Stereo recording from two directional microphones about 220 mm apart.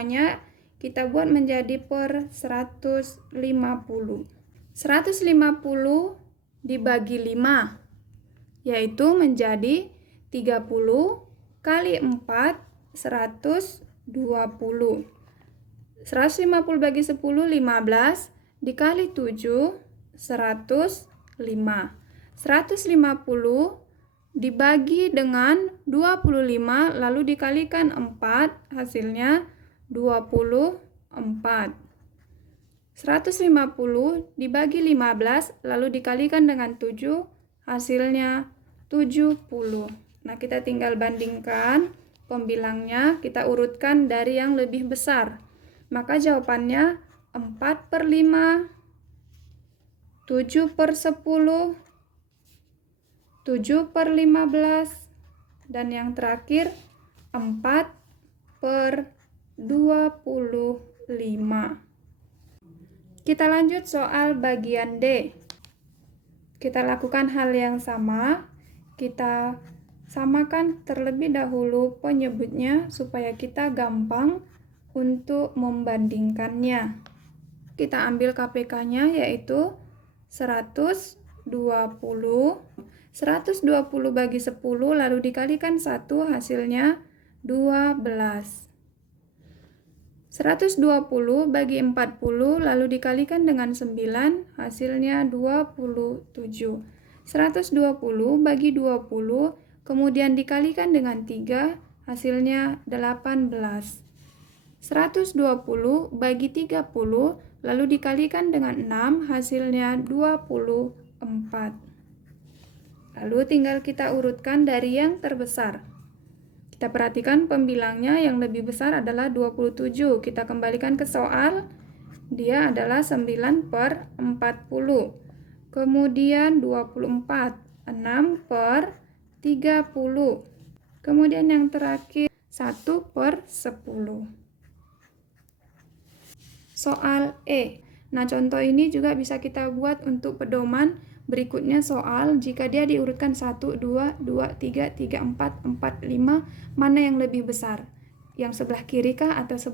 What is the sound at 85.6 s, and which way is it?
A woman's voice, 40° right (ahead or behind).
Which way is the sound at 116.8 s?
40° right (ahead or behind).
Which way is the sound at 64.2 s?
30° right (ahead or behind).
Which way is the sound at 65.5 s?
15° right (ahead or behind).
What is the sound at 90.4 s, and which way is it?
A woman's voice, 40° right (ahead or behind).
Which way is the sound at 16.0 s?
40° right (ahead or behind).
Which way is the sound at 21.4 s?
40° right (ahead or behind).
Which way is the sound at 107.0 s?
40° right (ahead or behind).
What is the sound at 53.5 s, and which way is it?
A woman's voice, 40° right (ahead or behind).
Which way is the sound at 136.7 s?
40° right (ahead or behind).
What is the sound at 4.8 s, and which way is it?
A woman's voice, 40° right (ahead or behind).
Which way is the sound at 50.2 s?
40° right (ahead or behind).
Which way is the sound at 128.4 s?
40° right (ahead or behind).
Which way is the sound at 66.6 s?
35° right (ahead or behind).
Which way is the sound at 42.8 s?
40° right (ahead or behind).